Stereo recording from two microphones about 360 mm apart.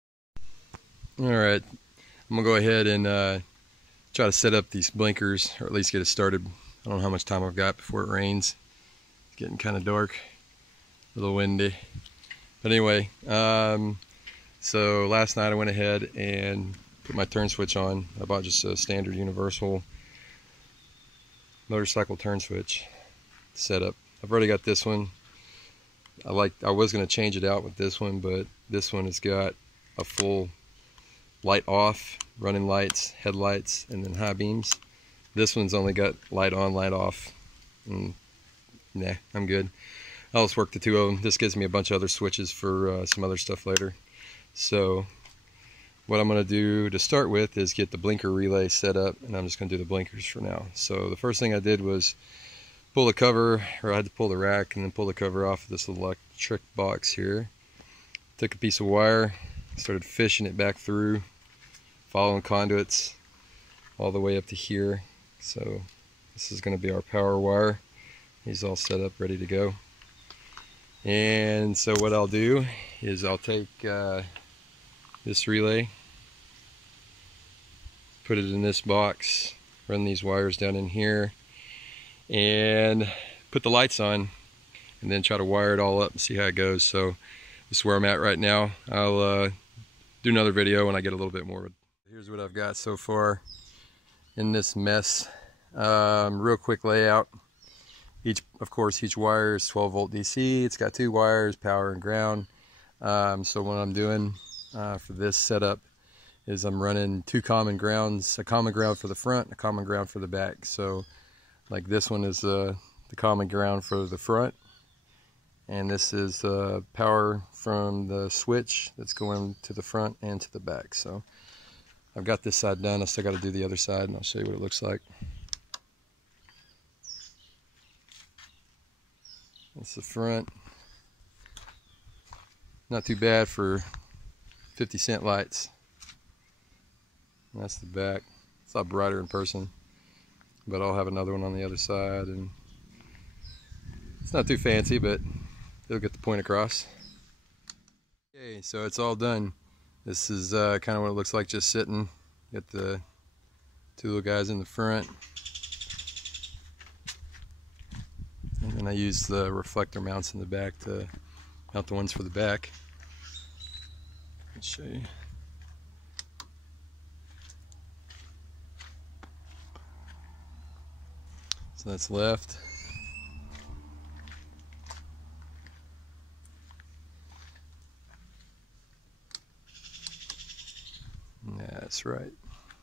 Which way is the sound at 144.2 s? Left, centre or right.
Centre.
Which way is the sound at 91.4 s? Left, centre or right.
Centre.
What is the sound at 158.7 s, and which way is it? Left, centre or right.
Speech, centre.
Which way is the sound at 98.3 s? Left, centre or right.
Centre.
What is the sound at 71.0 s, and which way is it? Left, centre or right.
Speech, centre.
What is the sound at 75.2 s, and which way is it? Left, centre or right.
Speech, centre.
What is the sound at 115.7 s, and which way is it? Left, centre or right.
Speech, centre.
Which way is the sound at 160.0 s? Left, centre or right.
Centre.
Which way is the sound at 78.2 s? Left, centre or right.
Centre.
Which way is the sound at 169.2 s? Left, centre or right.
Centre.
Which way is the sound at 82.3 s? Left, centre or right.
Centre.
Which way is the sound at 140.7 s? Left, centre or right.
Centre.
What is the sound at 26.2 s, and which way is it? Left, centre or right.
Speech, centre.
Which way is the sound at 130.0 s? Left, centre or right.
Centre.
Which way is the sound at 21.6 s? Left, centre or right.
Centre.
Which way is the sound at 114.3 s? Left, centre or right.
Centre.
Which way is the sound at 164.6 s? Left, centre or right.
Centre.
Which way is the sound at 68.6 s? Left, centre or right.
Centre.